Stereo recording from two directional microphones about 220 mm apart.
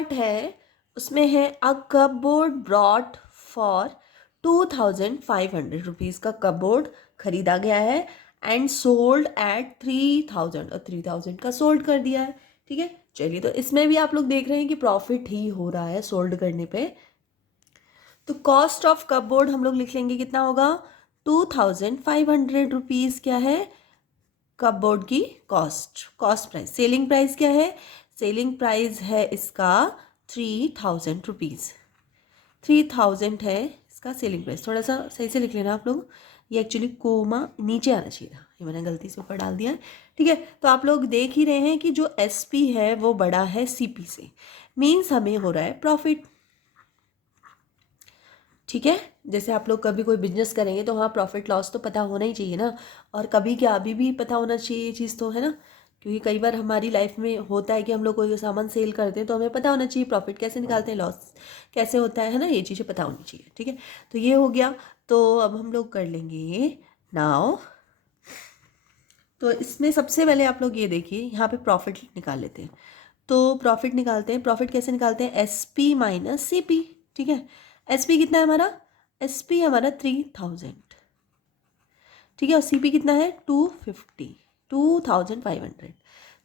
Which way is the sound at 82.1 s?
25° left (ahead or behind).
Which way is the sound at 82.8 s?
25° left (ahead or behind).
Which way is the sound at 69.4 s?
45° left (ahead or behind).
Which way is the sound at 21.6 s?
25° left (ahead or behind).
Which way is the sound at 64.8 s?
40° left (ahead or behind).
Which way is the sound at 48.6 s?
25° left (ahead or behind).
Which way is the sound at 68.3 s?
40° left (ahead or behind).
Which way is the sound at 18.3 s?
20° left (ahead or behind).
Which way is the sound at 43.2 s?
30° left (ahead or behind).